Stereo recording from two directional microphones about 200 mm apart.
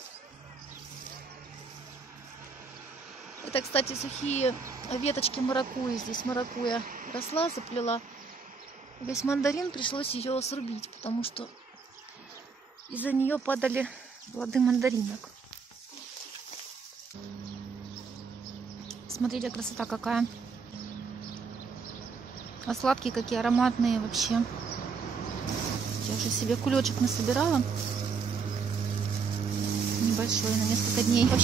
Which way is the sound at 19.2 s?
Centre (ahead or behind).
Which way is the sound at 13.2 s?
10° left (ahead or behind).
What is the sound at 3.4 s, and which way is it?
Speech, 30° left (ahead or behind).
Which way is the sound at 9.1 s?
15° left (ahead or behind).